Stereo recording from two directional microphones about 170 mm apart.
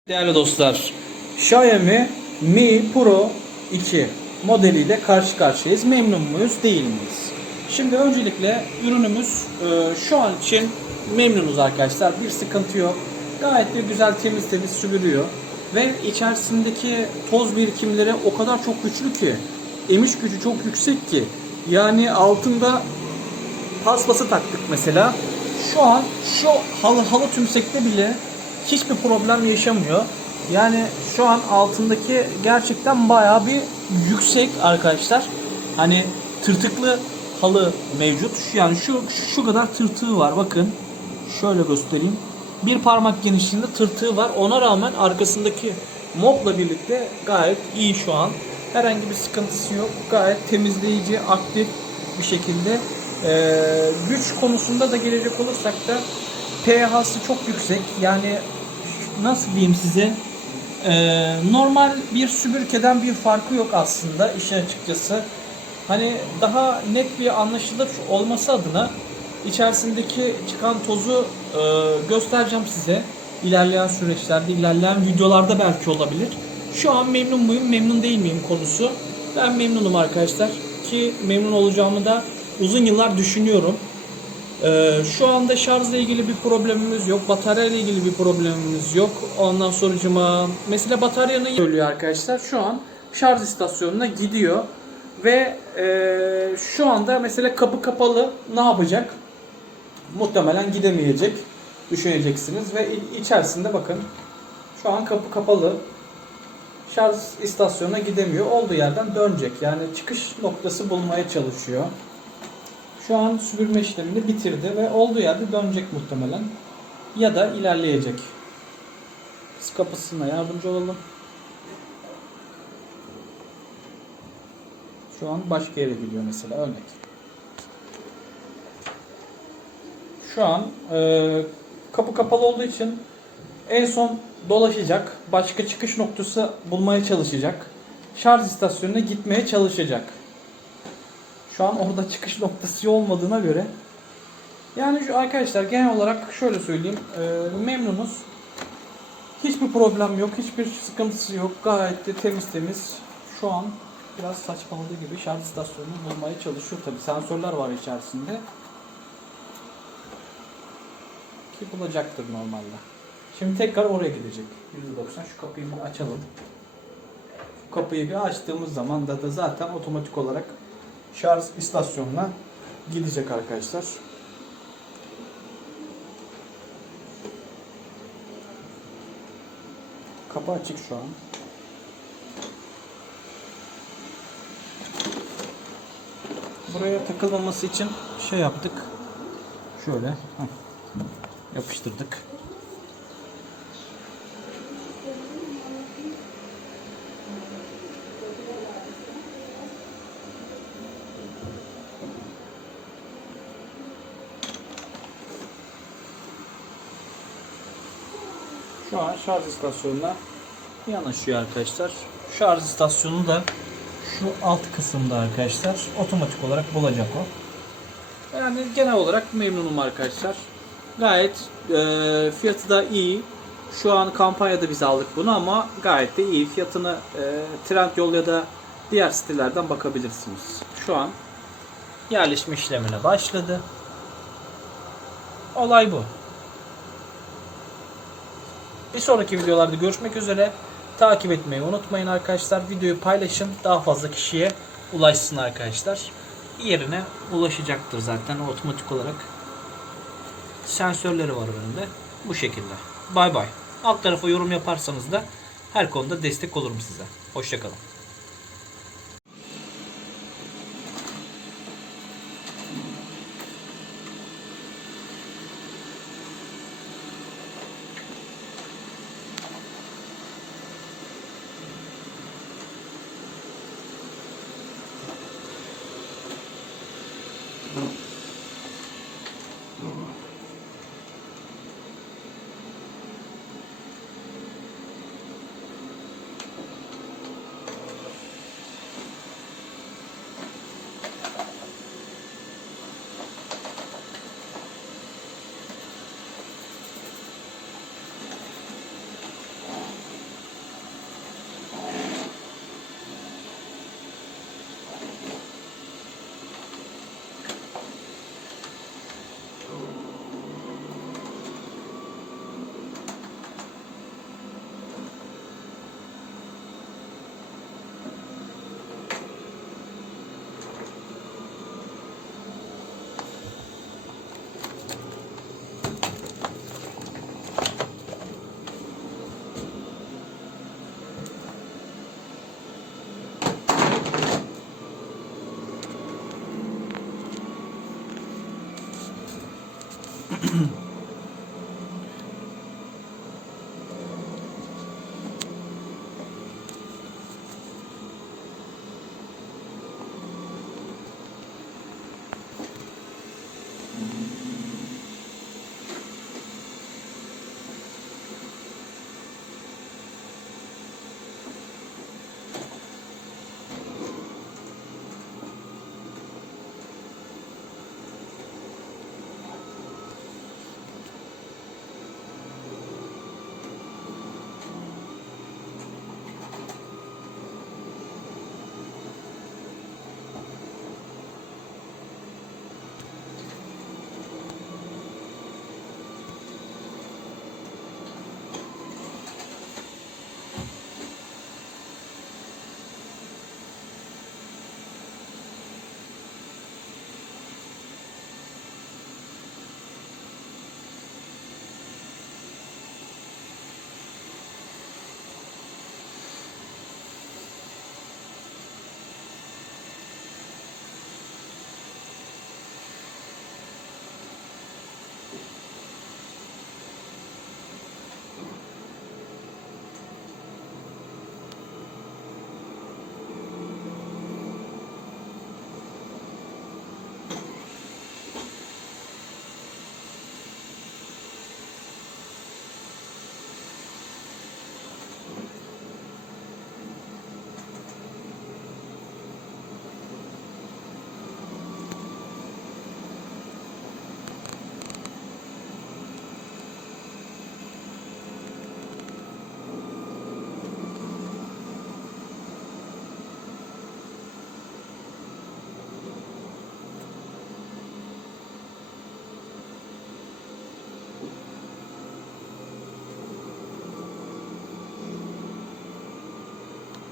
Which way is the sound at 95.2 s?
15° right (ahead or behind).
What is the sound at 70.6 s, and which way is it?
Speech, 30° right (ahead or behind).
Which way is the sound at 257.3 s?
Centre (ahead or behind).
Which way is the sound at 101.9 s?
15° right (ahead or behind).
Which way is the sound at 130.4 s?
10° left (ahead or behind).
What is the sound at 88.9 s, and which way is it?
Speech, 30° right (ahead or behind).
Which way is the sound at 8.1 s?
30° right (ahead or behind).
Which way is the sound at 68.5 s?
30° right (ahead or behind).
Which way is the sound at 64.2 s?
20° right (ahead or behind).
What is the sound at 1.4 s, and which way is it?
Speech, 15° right (ahead or behind).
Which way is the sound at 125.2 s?
20° right (ahead or behind).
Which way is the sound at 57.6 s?
15° right (ahead or behind).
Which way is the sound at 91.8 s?
15° right (ahead or behind).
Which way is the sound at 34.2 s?
30° right (ahead or behind).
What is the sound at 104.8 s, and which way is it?
Speech, 20° right (ahead or behind).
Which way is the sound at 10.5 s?
40° right (ahead or behind).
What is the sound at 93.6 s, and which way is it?
Speech, 20° right (ahead or behind).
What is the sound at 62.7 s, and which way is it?
Speech, 20° right (ahead or behind).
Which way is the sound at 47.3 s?
30° right (ahead or behind).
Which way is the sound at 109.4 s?
15° right (ahead or behind).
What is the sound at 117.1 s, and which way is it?
Speech, 30° right (ahead or behind).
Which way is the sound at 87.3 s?
35° right (ahead or behind).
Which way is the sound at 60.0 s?
35° right (ahead or behind).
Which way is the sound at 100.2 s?
20° right (ahead or behind).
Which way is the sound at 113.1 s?
20° right (ahead or behind).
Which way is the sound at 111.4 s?
20° right (ahead or behind).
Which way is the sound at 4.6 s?
20° right (ahead or behind).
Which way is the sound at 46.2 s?
20° right (ahead or behind).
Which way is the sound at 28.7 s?
25° right (ahead or behind).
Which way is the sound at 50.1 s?
20° right (ahead or behind).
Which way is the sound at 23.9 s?
15° right (ahead or behind).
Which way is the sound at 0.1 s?
Centre (ahead or behind).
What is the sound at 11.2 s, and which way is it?
Speech, 25° right (ahead or behind).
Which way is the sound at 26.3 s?
30° right (ahead or behind).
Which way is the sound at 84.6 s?
50° right (ahead or behind).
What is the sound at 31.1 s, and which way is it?
Speech, 15° right (ahead or behind).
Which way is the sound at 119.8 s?
30° right (ahead or behind).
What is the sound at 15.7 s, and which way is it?
Speech, 25° right (ahead or behind).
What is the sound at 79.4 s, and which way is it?
Speech, 40° right (ahead or behind).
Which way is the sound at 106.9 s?
15° right (ahead or behind).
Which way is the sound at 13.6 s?
20° right (ahead or behind).